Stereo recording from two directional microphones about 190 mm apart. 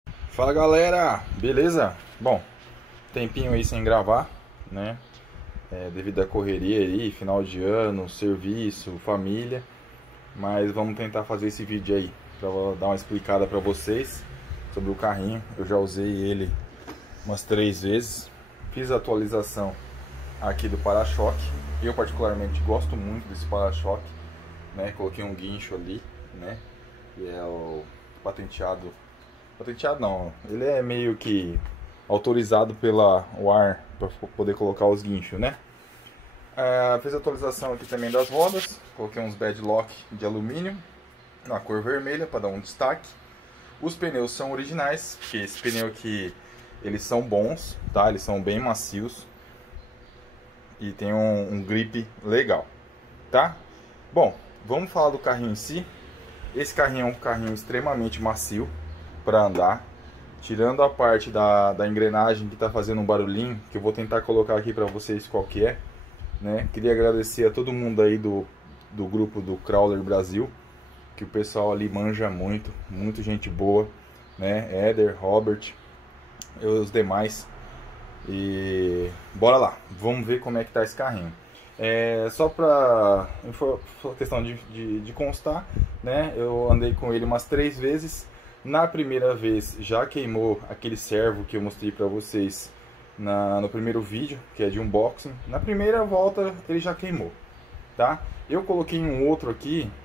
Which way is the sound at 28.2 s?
15° left (ahead or behind).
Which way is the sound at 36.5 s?
10° left (ahead or behind).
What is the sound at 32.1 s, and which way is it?
Speech, 25° left (ahead or behind).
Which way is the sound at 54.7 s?
20° left (ahead or behind).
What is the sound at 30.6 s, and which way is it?
Speech, 15° left (ahead or behind).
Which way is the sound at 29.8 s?
25° left (ahead or behind).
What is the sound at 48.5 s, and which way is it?
Speech, 30° left (ahead or behind).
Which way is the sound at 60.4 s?
15° left (ahead or behind).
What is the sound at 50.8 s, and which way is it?
Speech, 15° left (ahead or behind).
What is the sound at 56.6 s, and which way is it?
Speech, 10° left (ahead or behind).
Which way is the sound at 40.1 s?
5° left (ahead or behind).